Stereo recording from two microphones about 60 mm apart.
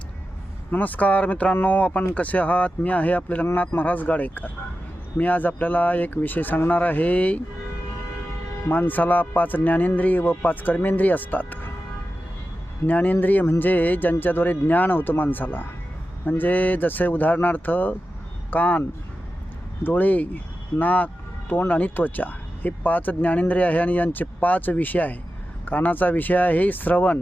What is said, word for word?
नमस्कार मित्रांनो, आपण कसे आहात? मी आहे आपले रंगनाथ महाराज गाडेकर. मी आज आपल्याला एक विषय सांगणार आहे. माणसाला पाच ज्ञानेंद्रिय व पाच कर्मेंद्रिय असतात. ज्ञानेंद्रिय म्हणजे ज्यांच्याद्वारे ज्ञान होतं माणसाला, म्हणजे जसे उदाहरणार्थ कान, डोळे, नाक, तोंड आणि त्वचा, हे पाच ज्ञानेंद्रिय आहे आणि यांचे पाच विषय आहे. कानाचा विषय आहे श्रवण,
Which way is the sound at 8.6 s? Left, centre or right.
Left.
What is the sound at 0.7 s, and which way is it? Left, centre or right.
Speech, left.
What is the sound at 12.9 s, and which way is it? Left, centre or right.
Speech, left.